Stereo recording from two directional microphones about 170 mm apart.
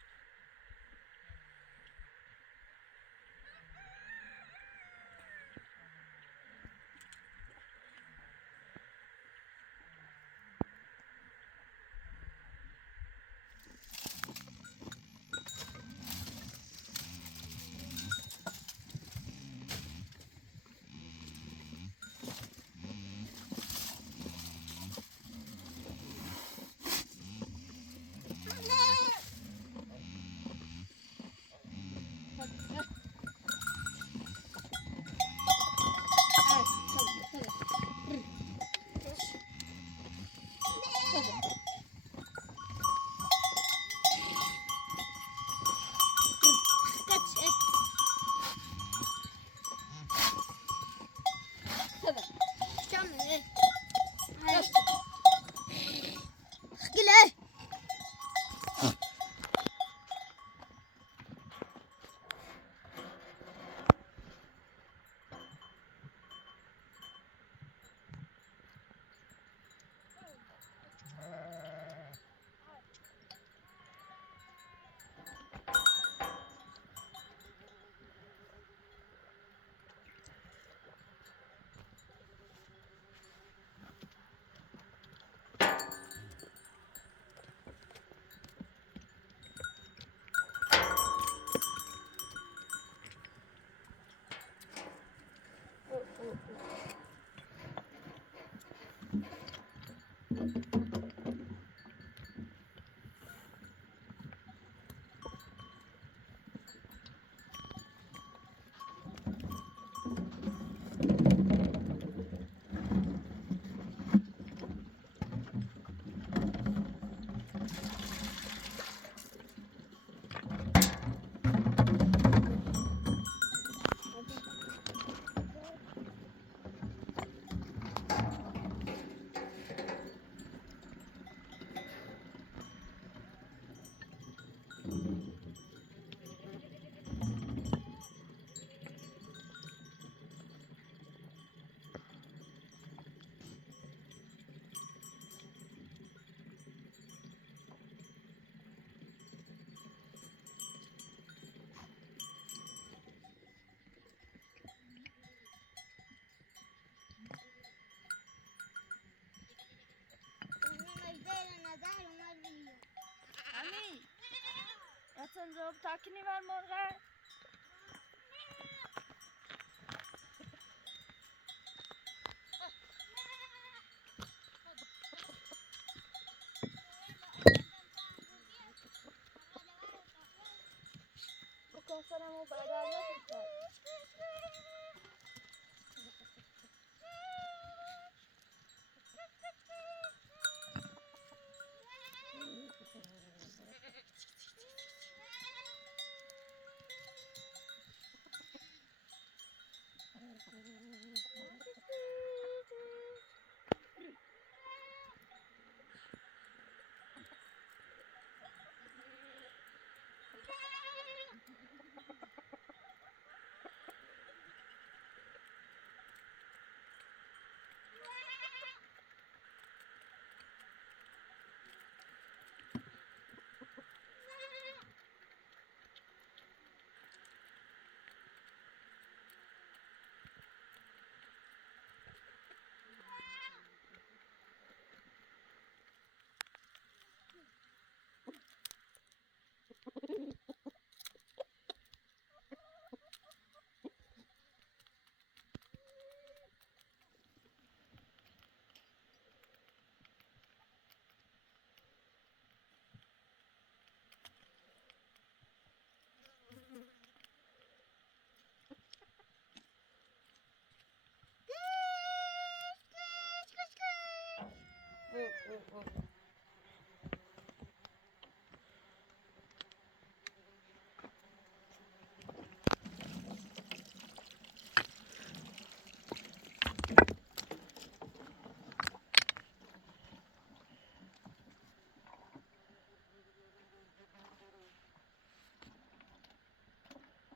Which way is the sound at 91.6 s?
5° right (ahead or behind).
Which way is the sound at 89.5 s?
25° left (ahead or behind).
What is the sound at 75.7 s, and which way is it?
Cowbell, 30° left (ahead or behind).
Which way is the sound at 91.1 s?
10° left (ahead or behind).